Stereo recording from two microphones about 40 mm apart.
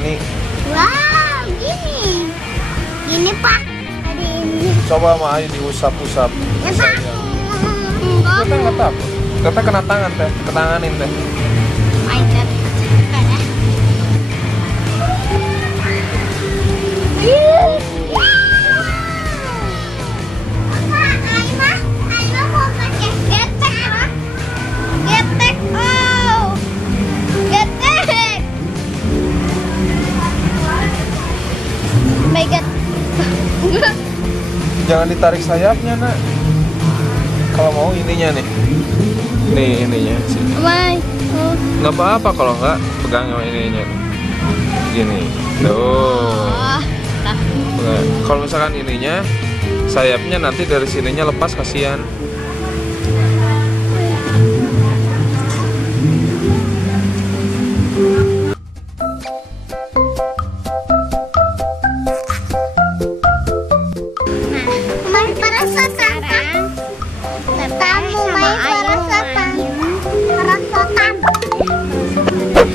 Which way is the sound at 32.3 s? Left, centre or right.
Centre.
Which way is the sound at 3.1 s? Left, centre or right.
Right.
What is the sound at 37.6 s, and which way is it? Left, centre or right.
Speech, centre.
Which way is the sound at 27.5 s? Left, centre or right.
Centre.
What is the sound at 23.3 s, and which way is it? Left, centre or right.
Children playing, left.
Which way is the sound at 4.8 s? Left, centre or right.
Centre.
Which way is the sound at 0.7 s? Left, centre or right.
Right.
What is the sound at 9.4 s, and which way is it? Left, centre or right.
Speech, centre.